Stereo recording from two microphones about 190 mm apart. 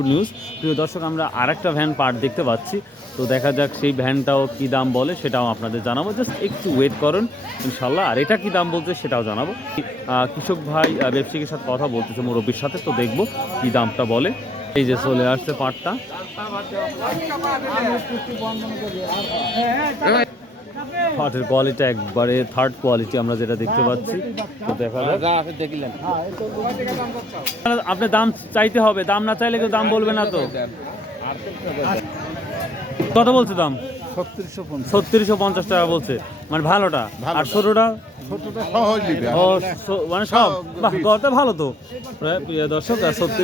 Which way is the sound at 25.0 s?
35° right (ahead or behind).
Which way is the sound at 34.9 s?
10° left (ahead or behind).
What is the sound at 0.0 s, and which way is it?
Speech, 25° left (ahead or behind).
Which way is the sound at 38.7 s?
Centre (ahead or behind).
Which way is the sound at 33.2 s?
5° left (ahead or behind).